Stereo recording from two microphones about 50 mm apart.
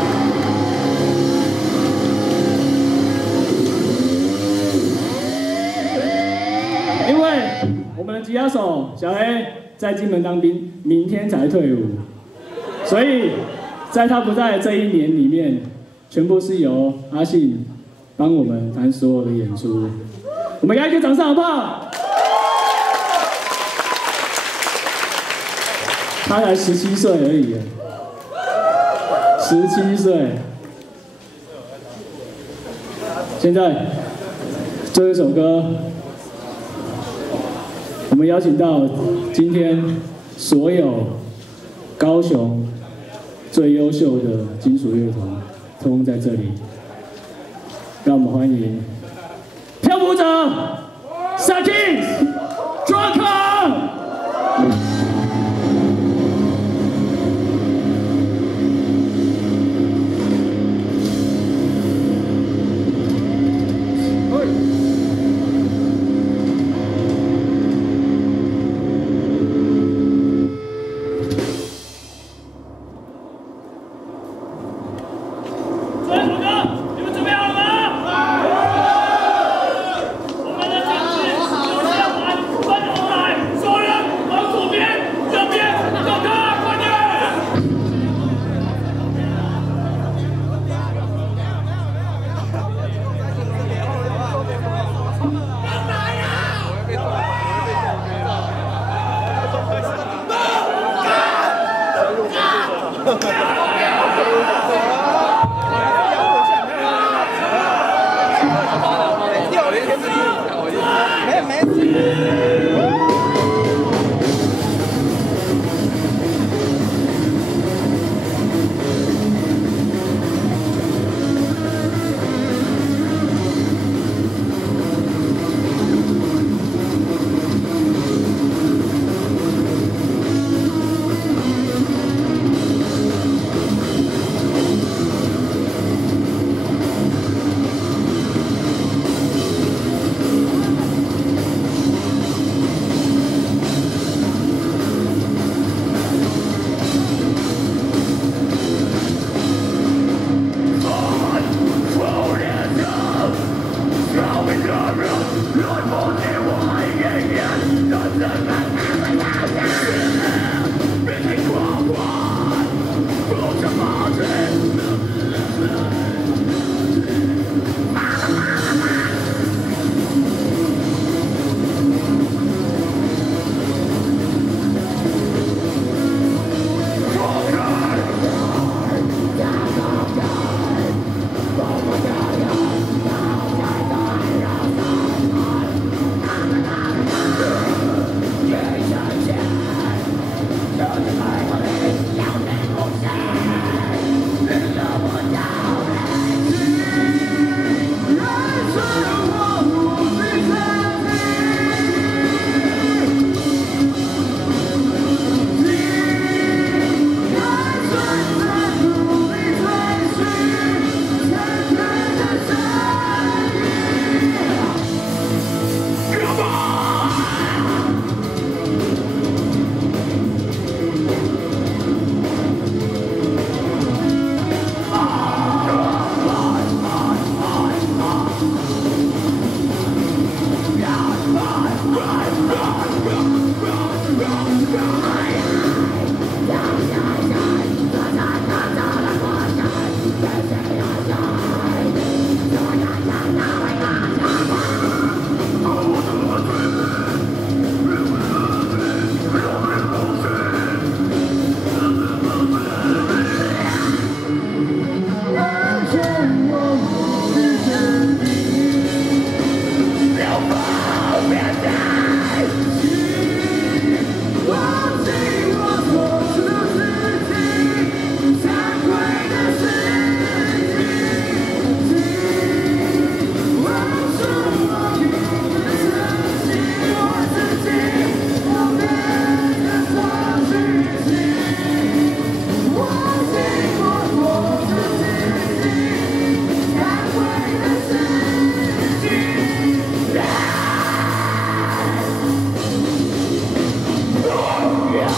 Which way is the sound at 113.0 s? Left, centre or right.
Centre.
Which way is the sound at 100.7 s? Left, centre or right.
Centre.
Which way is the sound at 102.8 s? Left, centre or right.
Right.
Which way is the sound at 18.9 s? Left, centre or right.
Centre.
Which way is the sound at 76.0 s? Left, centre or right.
Centre.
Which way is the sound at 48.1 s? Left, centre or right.
Centre.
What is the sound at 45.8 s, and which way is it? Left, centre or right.
A man's voice, centre.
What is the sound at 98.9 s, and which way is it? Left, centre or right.
Crowd, right.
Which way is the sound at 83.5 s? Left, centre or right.
Centre.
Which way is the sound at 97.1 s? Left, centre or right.
Centre.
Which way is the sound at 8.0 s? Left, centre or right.
Centre.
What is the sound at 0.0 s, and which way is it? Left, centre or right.
Music, centre.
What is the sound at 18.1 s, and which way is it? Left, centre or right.
A man's voice, right.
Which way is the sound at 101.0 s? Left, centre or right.
Centre.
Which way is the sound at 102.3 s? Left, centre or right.
Centre.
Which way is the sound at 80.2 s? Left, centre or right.
Centre.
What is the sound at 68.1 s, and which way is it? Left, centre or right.
Vehicle, centre.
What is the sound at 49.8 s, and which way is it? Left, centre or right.
Speech, centre.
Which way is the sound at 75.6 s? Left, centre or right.
Right.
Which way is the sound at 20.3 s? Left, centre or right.
Centre.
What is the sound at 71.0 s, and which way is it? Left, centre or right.
Music, centre.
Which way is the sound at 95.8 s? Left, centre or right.
Centre.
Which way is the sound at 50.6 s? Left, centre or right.
Right.